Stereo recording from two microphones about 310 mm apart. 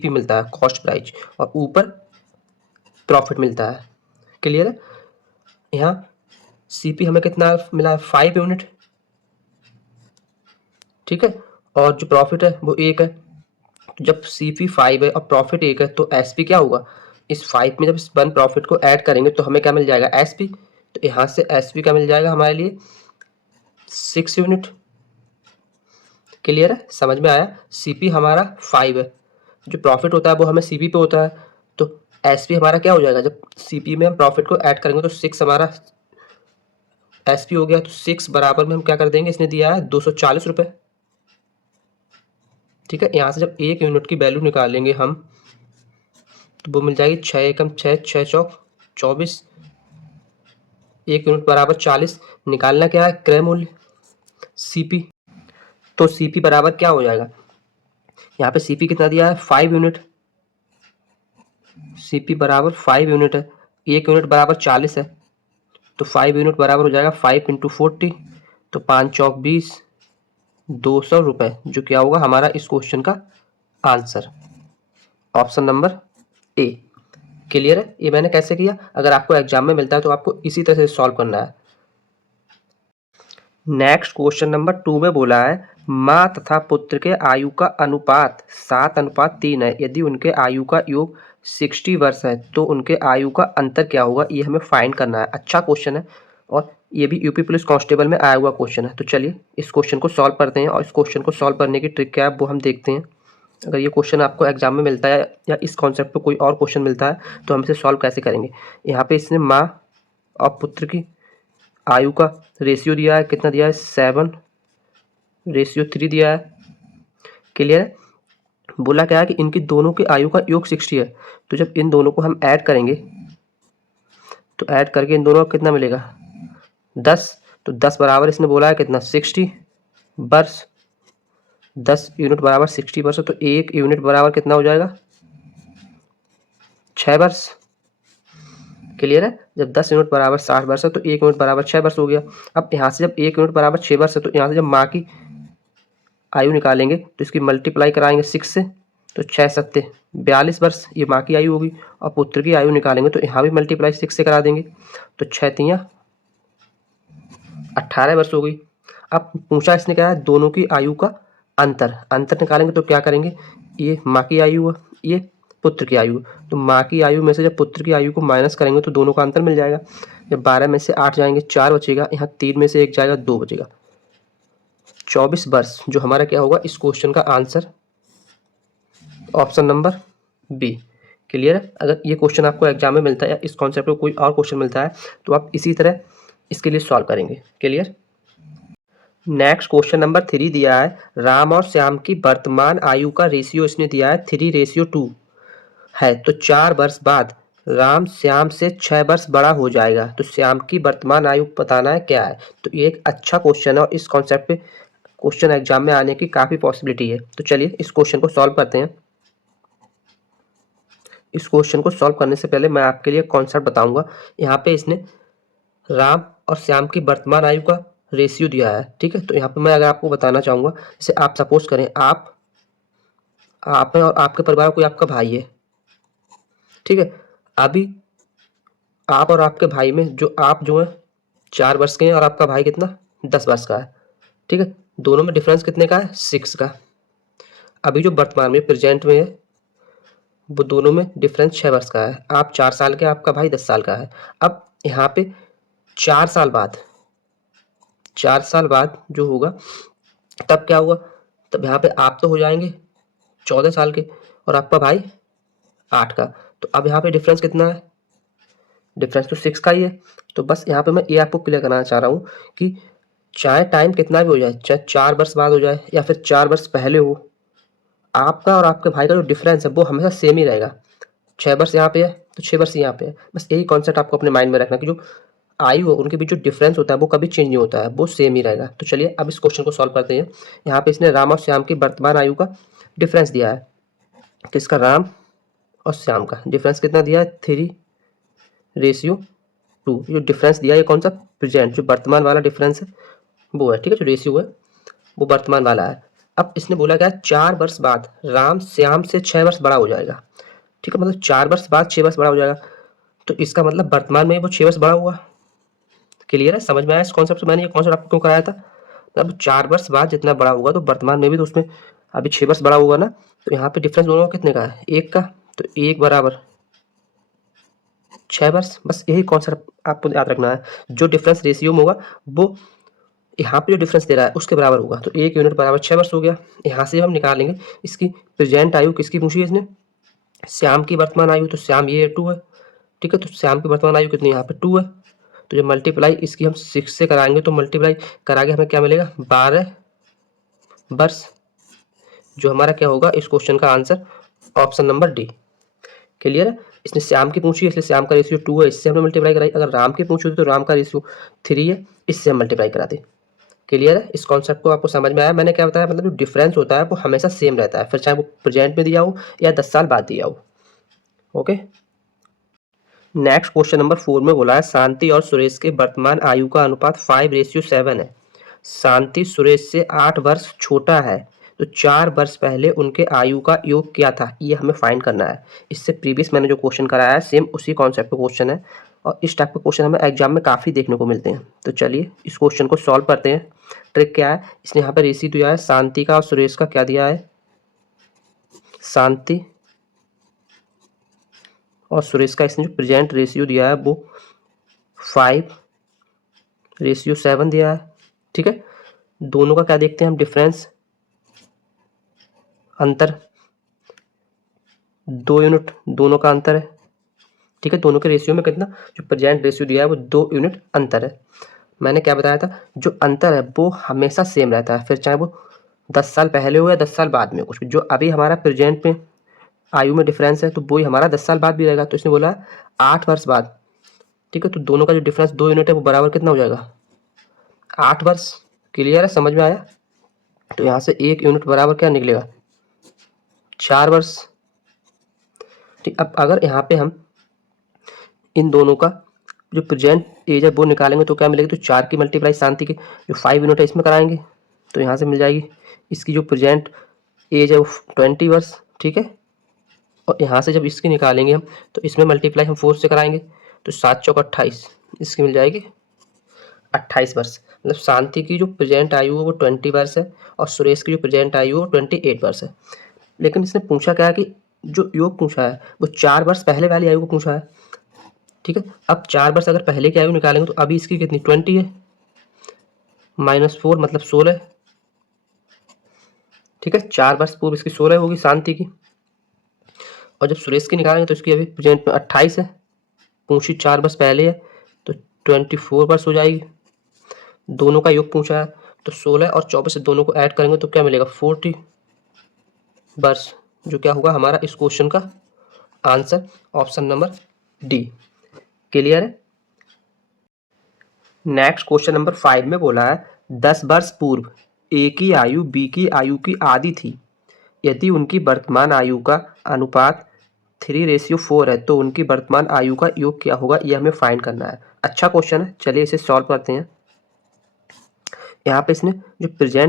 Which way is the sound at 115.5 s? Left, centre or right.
Centre.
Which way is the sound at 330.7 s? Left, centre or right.
Centre.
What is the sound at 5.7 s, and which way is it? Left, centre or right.
Speech, centre.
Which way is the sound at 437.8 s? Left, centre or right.
Centre.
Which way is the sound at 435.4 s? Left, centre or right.
Centre.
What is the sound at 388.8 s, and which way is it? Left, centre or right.
Speech, centre.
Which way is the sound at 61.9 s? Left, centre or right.
Centre.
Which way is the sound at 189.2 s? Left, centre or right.
Centre.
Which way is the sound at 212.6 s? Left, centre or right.
Centre.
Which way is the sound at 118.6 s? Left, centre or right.
Centre.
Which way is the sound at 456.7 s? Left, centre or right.
Centre.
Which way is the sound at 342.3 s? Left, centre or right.
Centre.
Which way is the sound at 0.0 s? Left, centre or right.
Centre.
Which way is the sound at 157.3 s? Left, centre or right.
Centre.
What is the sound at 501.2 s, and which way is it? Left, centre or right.
Speech, centre.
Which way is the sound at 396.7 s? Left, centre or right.
Centre.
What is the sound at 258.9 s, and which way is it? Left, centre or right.
Speech, centre.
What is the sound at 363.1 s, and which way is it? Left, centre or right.
Speech, centre.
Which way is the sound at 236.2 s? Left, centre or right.
Centre.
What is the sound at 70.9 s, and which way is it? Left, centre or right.
Speech, centre.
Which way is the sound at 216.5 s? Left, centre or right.
Centre.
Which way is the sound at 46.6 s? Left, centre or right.
Centre.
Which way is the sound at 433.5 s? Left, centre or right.
Centre.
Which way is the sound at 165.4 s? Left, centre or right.
Centre.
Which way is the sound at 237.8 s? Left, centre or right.
Centre.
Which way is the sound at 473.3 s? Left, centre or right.
Centre.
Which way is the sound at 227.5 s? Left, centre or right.
Centre.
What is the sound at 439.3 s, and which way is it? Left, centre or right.
Speech, centre.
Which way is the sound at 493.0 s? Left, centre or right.
Centre.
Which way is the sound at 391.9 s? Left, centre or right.
Centre.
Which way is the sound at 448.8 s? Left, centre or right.
Centre.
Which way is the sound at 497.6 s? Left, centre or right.
Centre.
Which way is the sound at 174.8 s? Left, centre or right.
Centre.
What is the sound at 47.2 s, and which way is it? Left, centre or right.
Speech, centre.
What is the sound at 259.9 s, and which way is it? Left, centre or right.
Speech, centre.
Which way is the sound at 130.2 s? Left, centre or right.
Centre.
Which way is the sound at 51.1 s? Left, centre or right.
Centre.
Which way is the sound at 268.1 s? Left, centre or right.
Centre.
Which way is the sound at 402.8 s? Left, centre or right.
Centre.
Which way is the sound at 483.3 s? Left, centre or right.
Centre.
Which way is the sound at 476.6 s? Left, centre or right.
Centre.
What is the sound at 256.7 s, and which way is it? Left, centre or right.
Speech, centre.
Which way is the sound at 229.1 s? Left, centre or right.
Centre.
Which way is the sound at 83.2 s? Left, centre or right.
Centre.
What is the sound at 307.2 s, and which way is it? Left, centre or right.
Speech, centre.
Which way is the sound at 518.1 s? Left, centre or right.
Centre.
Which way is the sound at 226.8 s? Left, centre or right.
Centre.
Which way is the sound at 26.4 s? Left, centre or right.
Centre.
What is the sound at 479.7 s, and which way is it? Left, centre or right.
Speech, centre.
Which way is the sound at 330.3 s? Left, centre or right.
Centre.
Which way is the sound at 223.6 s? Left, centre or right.
Centre.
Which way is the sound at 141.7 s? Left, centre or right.
Centre.